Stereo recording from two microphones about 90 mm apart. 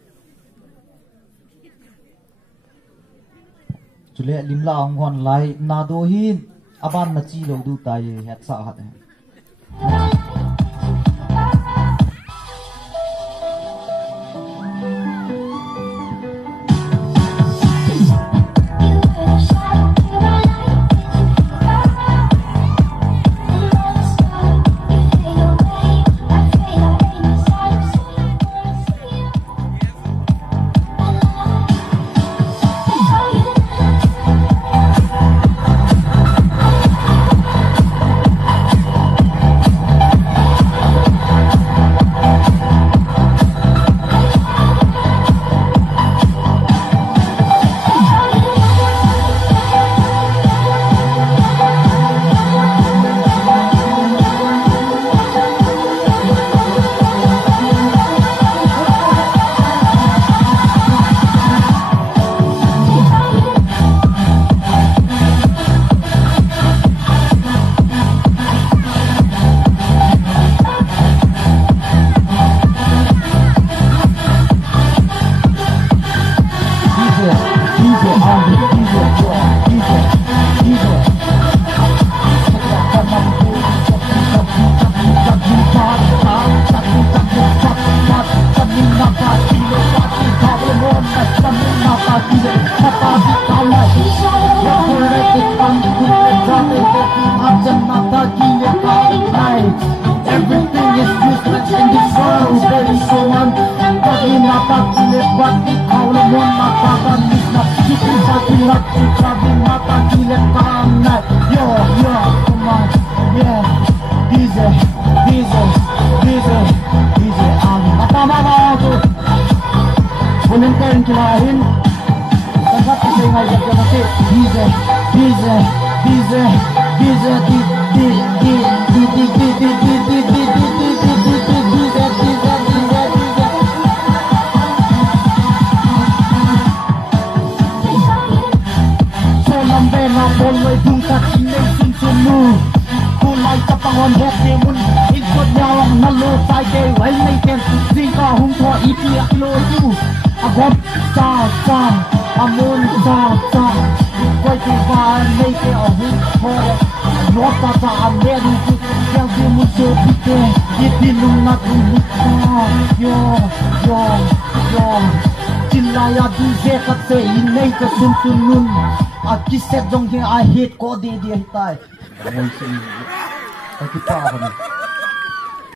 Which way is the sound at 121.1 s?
Centre (ahead or behind).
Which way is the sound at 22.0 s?
Centre (ahead or behind).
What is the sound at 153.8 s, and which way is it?
Music, 5° left (ahead or behind).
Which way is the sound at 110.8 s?
Centre (ahead or behind).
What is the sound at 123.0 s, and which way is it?
Music, 5° left (ahead or behind).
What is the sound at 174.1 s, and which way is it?
Music, centre (ahead or behind).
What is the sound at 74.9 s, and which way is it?
Music, 5° left (ahead or behind).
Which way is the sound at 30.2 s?
Centre (ahead or behind).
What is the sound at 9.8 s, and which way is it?
Music, 5° right (ahead or behind).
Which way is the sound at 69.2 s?
10° left (ahead or behind).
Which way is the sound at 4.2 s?
5° right (ahead or behind).